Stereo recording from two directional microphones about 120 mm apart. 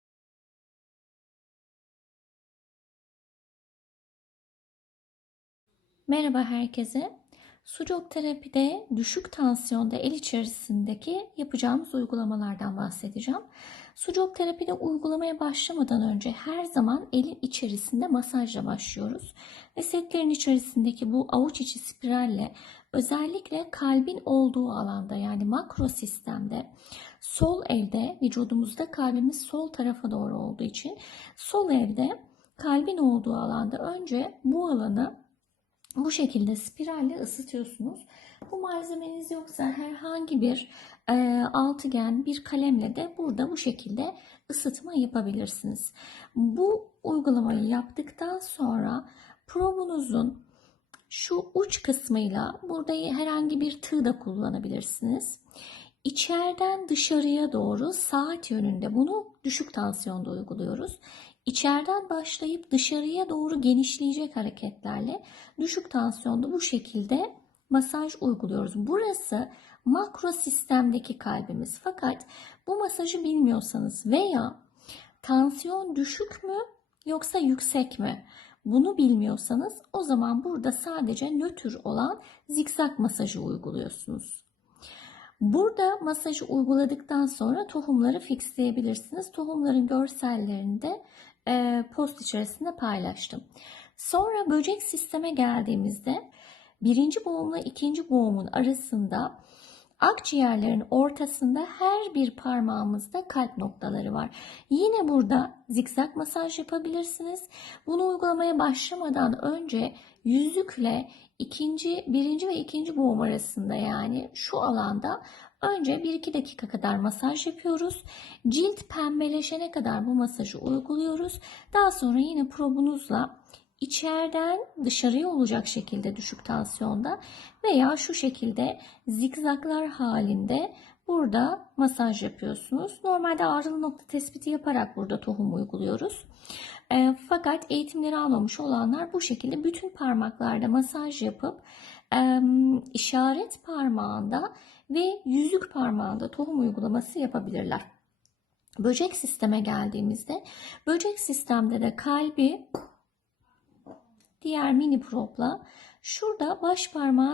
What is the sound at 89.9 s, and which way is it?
A woman's voice, 35° left (ahead or behind).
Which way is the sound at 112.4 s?
35° left (ahead or behind).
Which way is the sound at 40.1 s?
50° left (ahead or behind).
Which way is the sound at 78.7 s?
45° left (ahead or behind).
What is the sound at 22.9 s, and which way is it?
A woman's voice, 40° left (ahead or behind).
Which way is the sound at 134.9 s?
35° left (ahead or behind).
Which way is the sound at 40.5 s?
30° left (ahead or behind).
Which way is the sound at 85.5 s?
35° left (ahead or behind).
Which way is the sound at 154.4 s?
45° left (ahead or behind).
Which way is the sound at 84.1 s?
25° left (ahead or behind).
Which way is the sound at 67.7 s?
35° left (ahead or behind).